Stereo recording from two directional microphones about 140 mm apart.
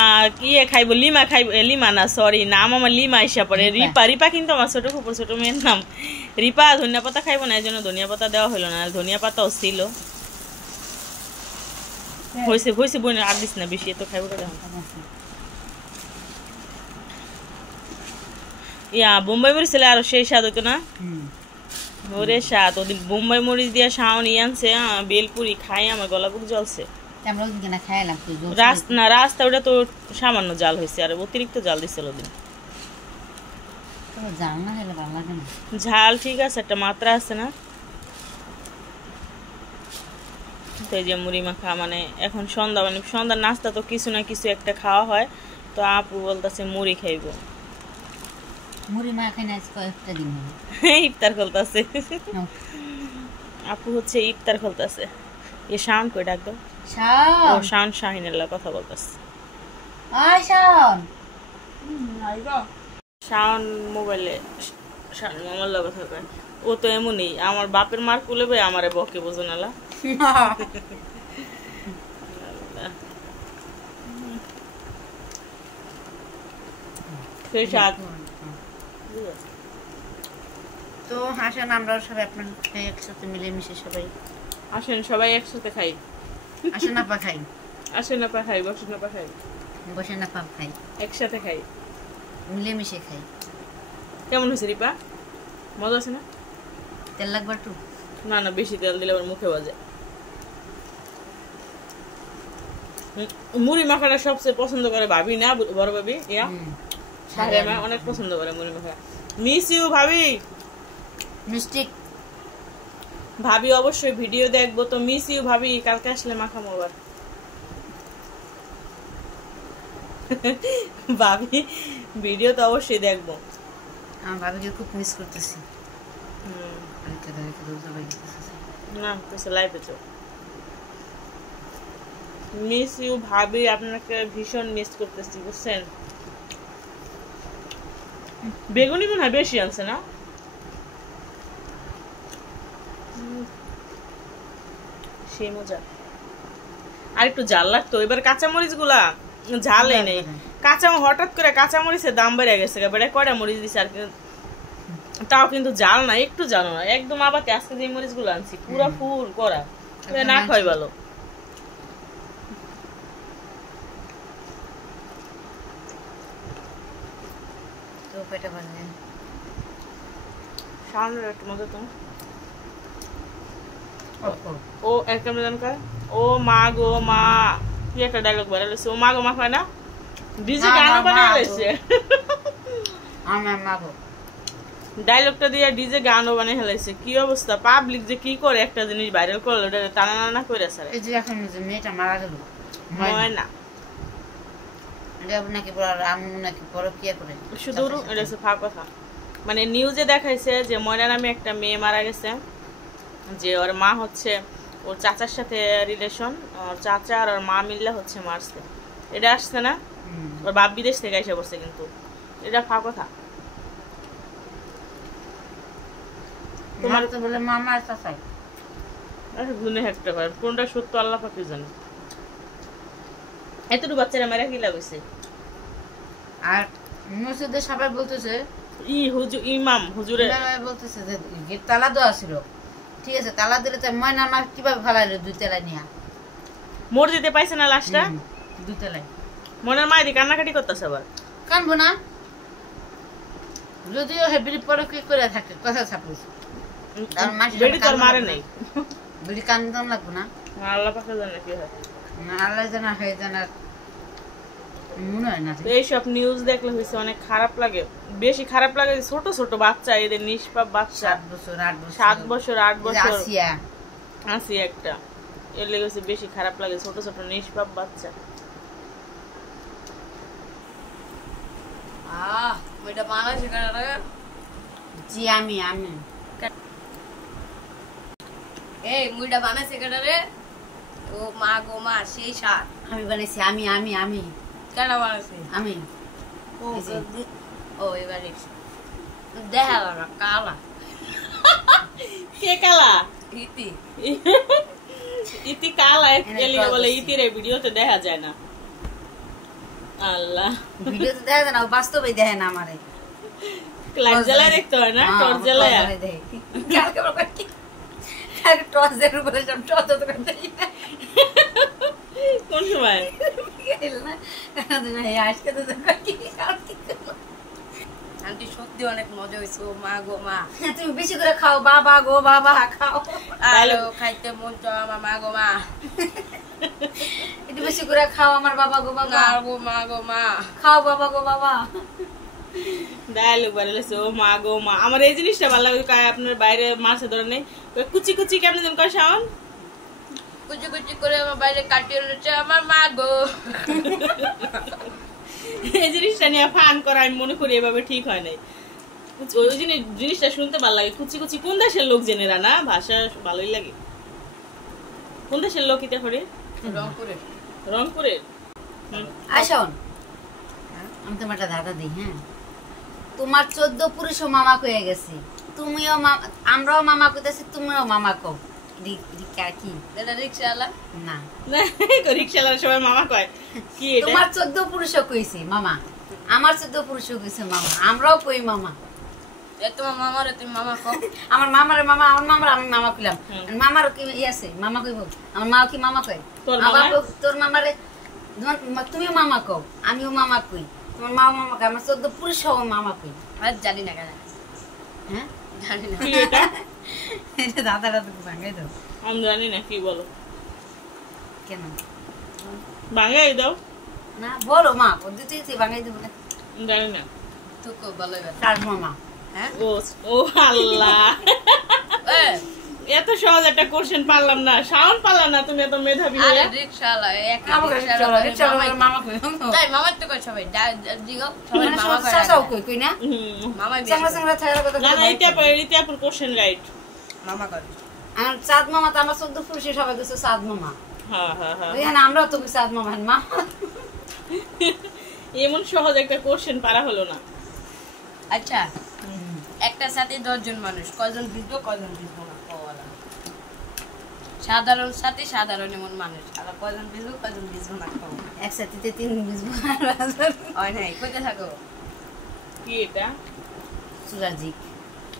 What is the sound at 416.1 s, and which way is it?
A woman's voice, 35° right (ahead or behind).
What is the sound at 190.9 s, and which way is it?
A woman's voice, 30° right (ahead or behind).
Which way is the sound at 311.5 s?
50° left (ahead or behind).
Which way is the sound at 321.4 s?
10° left (ahead or behind).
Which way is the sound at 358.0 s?
45° left (ahead or behind).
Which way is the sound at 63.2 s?
15° left (ahead or behind).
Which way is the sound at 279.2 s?
25° right (ahead or behind).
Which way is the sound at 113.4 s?
30° left (ahead or behind).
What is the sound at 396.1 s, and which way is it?
Speech, 40° left (ahead or behind).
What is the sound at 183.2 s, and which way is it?
A man's voice, 25° right (ahead or behind).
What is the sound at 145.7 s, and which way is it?
A woman's voice, 15° left (ahead or behind).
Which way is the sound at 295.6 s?
40° left (ahead or behind).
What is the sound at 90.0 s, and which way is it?
A woman's voice, 25° right (ahead or behind).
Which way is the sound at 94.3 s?
25° left (ahead or behind).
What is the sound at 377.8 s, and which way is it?
A woman's voice, 10° left (ahead or behind).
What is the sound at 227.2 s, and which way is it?
A woman's voice, 30° right (ahead or behind).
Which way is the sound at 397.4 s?
Centre (ahead or behind).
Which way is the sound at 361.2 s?
5° left (ahead or behind).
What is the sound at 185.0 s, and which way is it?
Speech, 15° left (ahead or behind).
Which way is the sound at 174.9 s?
15° left (ahead or behind).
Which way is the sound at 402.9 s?
40° left (ahead or behind).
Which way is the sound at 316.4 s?
20° left (ahead or behind).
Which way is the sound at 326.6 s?
50° left (ahead or behind).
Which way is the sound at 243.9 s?
30° right (ahead or behind).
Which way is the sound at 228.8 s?
15° left (ahead or behind).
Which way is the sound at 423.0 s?
35° left (ahead or behind).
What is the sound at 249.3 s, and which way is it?
Speech, 25° right (ahead or behind).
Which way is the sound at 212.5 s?
15° left (ahead or behind).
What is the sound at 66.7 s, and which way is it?
Speech, 15° left (ahead or behind).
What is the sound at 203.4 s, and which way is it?
A woman's voice, 10° left (ahead or behind).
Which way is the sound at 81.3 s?
20° right (ahead or behind).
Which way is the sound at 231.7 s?
30° right (ahead or behind).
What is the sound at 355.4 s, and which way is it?
A woman's voice, 45° left (ahead or behind).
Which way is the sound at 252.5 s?
25° right (ahead or behind).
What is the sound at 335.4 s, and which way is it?
A woman's voice, 50° left (ahead or behind).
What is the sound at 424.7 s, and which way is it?
A woman's voice, 40° left (ahead or behind).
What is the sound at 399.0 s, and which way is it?
Speech, 40° left (ahead or behind).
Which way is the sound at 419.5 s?
30° right (ahead or behind).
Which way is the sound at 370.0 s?
30° right (ahead or behind).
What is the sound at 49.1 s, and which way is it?
Speech, 85° right.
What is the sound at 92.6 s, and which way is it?
A woman's voice, 25° right (ahead or behind).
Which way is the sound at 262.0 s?
15° left (ahead or behind).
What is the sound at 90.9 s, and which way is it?
Speech, 25° left (ahead or behind).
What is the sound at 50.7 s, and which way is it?
Speech, centre (ahead or behind).